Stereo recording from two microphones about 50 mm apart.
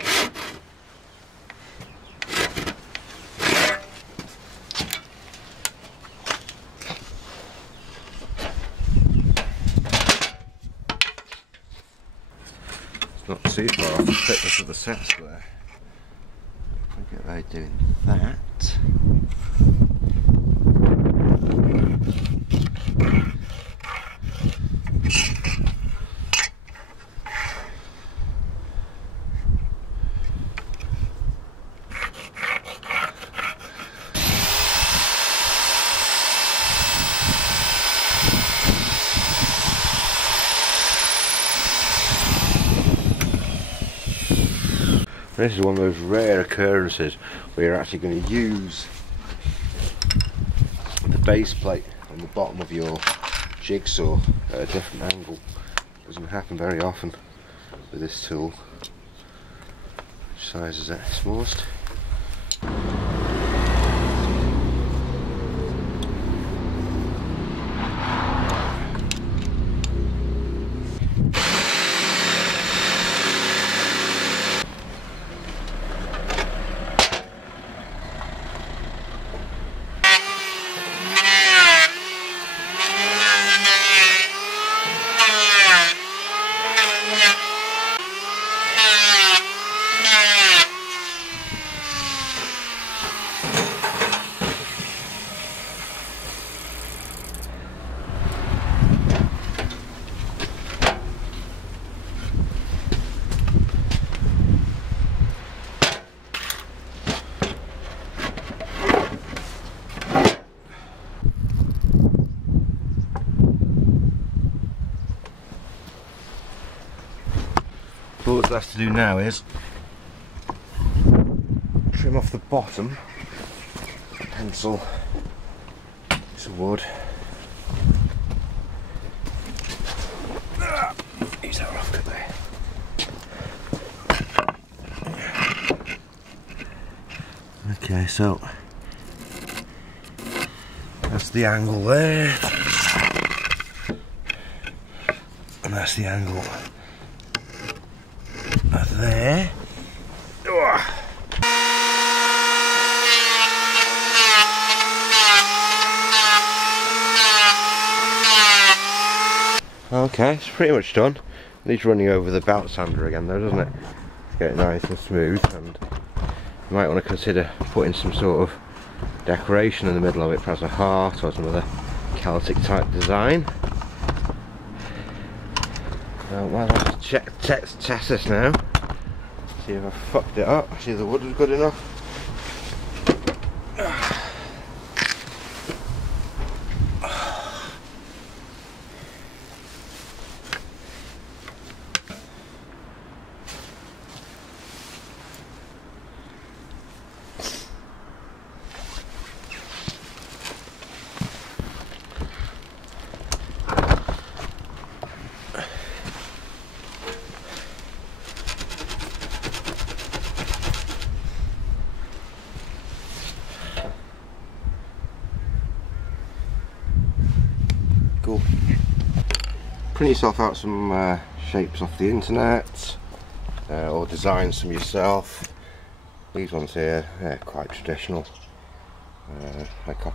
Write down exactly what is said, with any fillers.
Not too far off the thickness of the set square. Look at they doing that. This is one of those rare occurrences where you're actually going to use the base plate on the bottom of your jigsaw at a different angle. It doesn't happen very often with this tool. Which size is that? Smallest? All that's left to do now is trim off the bottom pencil piece of wood. Use that rough cut there. Okay, so that's the angle there, and that's the angle there. Okay, it's pretty much done. Needs running over the belt sander again though, doesn't it? To get it nice and smooth, and you might want to consider putting some sort of decoration in the middle of it, perhaps a heart or some other Celtic type design. So well, let's check test, test this now. See if I fucked it up. See if the wood was good enough. Cool. Print yourself out some uh, shapes off the internet, uh, or design some yourself. These ones here, they're quite traditional. Uh, I copy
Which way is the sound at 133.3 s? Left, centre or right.
Right.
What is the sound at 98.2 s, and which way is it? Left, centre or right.
Wind, left.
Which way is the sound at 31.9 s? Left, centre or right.
Centre.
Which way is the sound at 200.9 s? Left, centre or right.
Centre.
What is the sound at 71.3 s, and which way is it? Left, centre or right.
Drill, centre.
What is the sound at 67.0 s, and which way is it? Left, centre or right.
Vehicle, left.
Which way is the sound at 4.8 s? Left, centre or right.
Centre.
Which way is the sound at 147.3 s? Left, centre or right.
Centre.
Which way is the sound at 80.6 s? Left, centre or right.
Right.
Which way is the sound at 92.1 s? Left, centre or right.
Centre.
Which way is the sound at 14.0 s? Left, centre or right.
Right.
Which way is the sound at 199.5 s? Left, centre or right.
Centre.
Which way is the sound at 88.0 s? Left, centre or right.
Centre.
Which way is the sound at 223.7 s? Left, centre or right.
Centre.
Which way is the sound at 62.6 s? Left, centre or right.
Left.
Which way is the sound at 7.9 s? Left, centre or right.
Centre.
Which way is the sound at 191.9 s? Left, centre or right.
Right.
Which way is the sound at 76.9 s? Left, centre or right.
Centre.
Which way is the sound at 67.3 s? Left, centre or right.
Left.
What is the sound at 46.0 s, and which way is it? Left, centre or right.
Speech, right.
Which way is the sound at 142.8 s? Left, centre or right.
Centre.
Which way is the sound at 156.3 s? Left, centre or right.
Centre.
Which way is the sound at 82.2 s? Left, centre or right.
Right.